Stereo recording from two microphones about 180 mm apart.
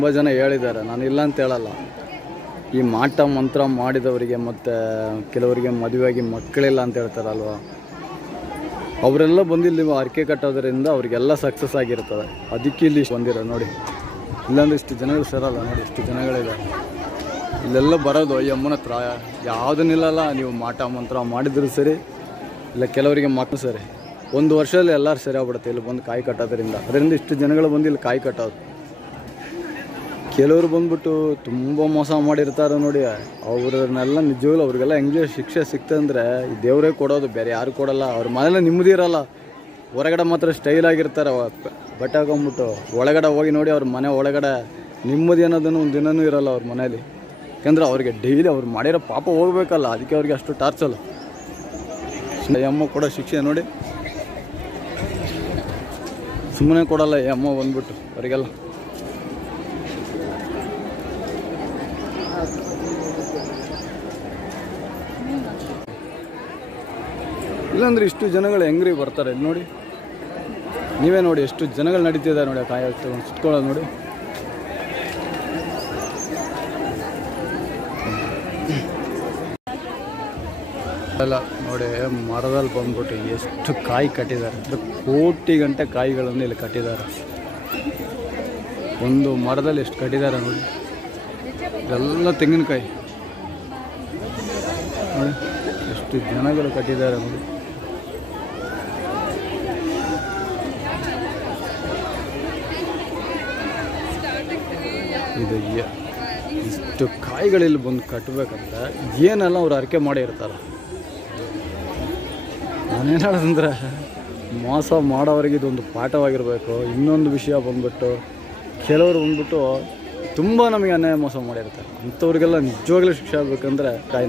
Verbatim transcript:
ತುಂಬ ಜನ ಹೇಳಿದ್ದಾರೆ, ನಾನು ಇಲ್ಲ ಅಂತ ಹೇಳಲ್ಲ. ಈ ಮಾಟ ಮಂತ್ರ ಮಾಡಿದವರಿಗೆ ಮತ್ತು ಕೆಲವರಿಗೆ ಮದುವೆಯಾಗಿ ಮಕ್ಕಳಿಲ್ಲ ಅಂತ ಹೇಳ್ತಾರಲ್ವ, ಅವರೆಲ್ಲ ಬಂದಿಲ್ಲಿ ಅರಿಕೆ ಕಟ್ಟೋದ್ರಿಂದ ಅವರಿಗೆಲ್ಲ ಸಕ್ಸಸ್ ಆಗಿರ್ತದೆ. ಅದಕ್ಕೆ ಇಲ್ಲಿ ಬಂದಿರೋ ನೋಡಿ, ಇಲ್ಲಾಂದ್ರೆ ಇಷ್ಟು ಜನಗಳು ಸೇರಲ್ಲ ನೋಡಿ, ಇಷ್ಟು ಜನಗಳಿದೆ. ಇಲ್ಲೆಲ್ಲ ಬರೋದು ಈ ಅಮ್ಮನ ಹತ್ರ ಯಾವುದನ್ನಿಲ್ಲಲ್ಲ, ನೀವು ಮಾಟ ಮಂತ್ರ ಮಾಡಿದ್ರು ಸರಿ, ಇಲ್ಲ ಕೆಲವರಿಗೆ ಮಕ್ಕಳು ಸರಿ, ಒಂದು ವರ್ಷದಲ್ಲಿ ಎಲ್ಲರೂ ಸರಿ ಆಗ್ಬಿಡುತ್ತೆ ಇಲ್ಲಿ ಬಂದು ಕಾಯಿ ಕಟ್ಟೋದ್ರಿಂದ. ಅದರಿಂದ ಇಷ್ಟು ಜನಗಳು ಬಂದು ಇಲ್ಲಿ ಕಾಯಿ ಕಟ್ಟೋದು. ಕೆಲವರು ಬಂದ್ಬಿಟ್ಟು ತುಂಬ ಮೋಸ ಮಾಡಿರ್ತಾರೆ ನೋಡಿ, ಅವ್ರನ್ನೆಲ್ಲ ನಿಜವಾಗ್ಲೂ ಅವ್ರಿಗೆಲ್ಲ ಹೆಂಗೆ ಶಿಕ್ಷೆ ಸಿಕ್ತಂದರೆ ಈ ದೇವರೇ ಕೊಡೋದು, ಬೇರೆ ಯಾರು ಕೊಡೋಲ್ಲ. ಅವ್ರ ಮನೇಲೆ ನೆಮ್ಮದಿ ಇರೋಲ್ಲ, ಹೊರಗಡೆ ಮಾತ್ರ ಸ್ಟೈಲ್ ಆಗಿರ್ತಾರೆ ಬಟ್ಟೆ ಹಾಕೊಂಡ್ಬಿಟ್ಟು. ಒಳಗಡೆ ಹೋಗಿ ನೋಡಿ ಅವ್ರ ಮನೆ ಒಳಗಡೆ ನೆಮ್ಮದಿ ಅನ್ನೋದನ್ನು ಒಂದು ದಿನವೂ ಇರೋಲ್ಲ ಅವ್ರ ಮನೇಲಿ. ಯಾಕೆಂದರೆ ಅವ್ರಿಗೆ ಡೈಲಿ ಅವ್ರು ಮಾಡಿರೋ ಪಾಪ ಹೋಗಬೇಕಲ್ಲ, ಅದಕ್ಕೆ ಅವ್ರಿಗೆ ಅಷ್ಟು ಟಾರ್ಚಲ್ಲ. ಅಮ್ಮ ಕೊಡೋ ಶಿಕ್ಷೆ ನೋಡಿ, ಸುಮ್ಮನೆ ಕೊಡಲ್ಲ ಈ ಅಮ್ಮ ಬಂದ್ಬಿಟ್ಟು ಅವರಿಗೆಲ್ಲ. ಇಲ್ಲಾಂದ್ರೆ ಇಷ್ಟು ಜನಗಳು ಹೆಂಗ್ರಿ ಬರ್ತಾರೆ ಇಲ್ಲಿ ನೋಡಿ, ನೀವೇ ನೋಡಿ ಎಷ್ಟು ಜನಗಳು ನಡೀತಿದ್ದಾರೆ ನೋಡಿ. ಕಾಯಿ ಸುತ್ಕೊಳ್ಳೋದು ನೋಡಿ, ಎಲ್ಲ ನೋಡಿ ಮರದಲ್ಲಿ ಬಂದ್ಬಿಟ್ಟು ಎಷ್ಟು ಕಾಯಿ ಕಟ್ಟಿದ್ದಾರೆ. ಕೋಟಿ ಗಂಟೆ ಕಾಯಿಗಳನ್ನು ಇಲ್ಲಿ ಕಟ್ಟಿದ್ದಾರೆ. ಒಂದು ಮರದಲ್ಲಿ ಎಷ್ಟು ಕಟ್ಟಿದ್ದಾರೆ ನೋಡಿ, ಎಲ್ಲ ತೆಂಗಿನಕಾಯಿ ನೋಡಿ, ಎಷ್ಟು ಜನಗಳು ಕಟ್ಟಿದ್ದಾರೆ ನೋಡಿ. ಇದು ಇಷ್ಟು ಕಾಯಿಗಳಲ್ಲಿ ಬಂದು ಕಟ್ಟಬೇಕಂತ ಏನೆಲ್ಲ ಅವ್ರು ಅರಿಕೆ ಮಾಡಿರ್ತಾರೆ. ನಾನೇನು ಹೇಳೋದಂದ್ರೆ ಮೋಸ ಮಾಡೋವರಿಗೆ ಇದೊಂದು ಪಾಠವಾಗಿರಬೇಕು. ಇನ್ನೊಂದು ವಿಷಯ ಬಂದ್ಬಿಟ್ಟು ಕೆಲವರು ಬಂದ್ಬಿಟ್ಟು ತುಂಬ ನಮಗೆ ಅನ್ಯಾಯ ಮೋಸ ಮಾಡಿರ್ತಾರೆ, ಅಂಥವ್ರಿಗೆಲ್ಲ ನಿಜವಾಗ್ಲೂ ಶಿಕ್ಷೆ ಆಗಬೇಕಂದ್ರೆ ಕಾಯಿ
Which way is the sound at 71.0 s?
Centre (ahead or behind).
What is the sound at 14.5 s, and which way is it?
Speech, 15° left (ahead or behind).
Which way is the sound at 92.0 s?
5° left (ahead or behind).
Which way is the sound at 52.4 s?
Centre (ahead or behind).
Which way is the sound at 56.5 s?
5° left (ahead or behind).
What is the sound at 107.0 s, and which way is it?
Speech, 5° left (ahead or behind).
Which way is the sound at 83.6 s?
5° left (ahead or behind).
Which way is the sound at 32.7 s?
10° left (ahead or behind).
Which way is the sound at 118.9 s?
5° left (ahead or behind).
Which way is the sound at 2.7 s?
Centre (ahead or behind).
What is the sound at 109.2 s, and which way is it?
Speech, centre (ahead or behind).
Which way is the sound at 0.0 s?
Centre (ahead or behind).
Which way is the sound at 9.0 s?
5° left (ahead or behind).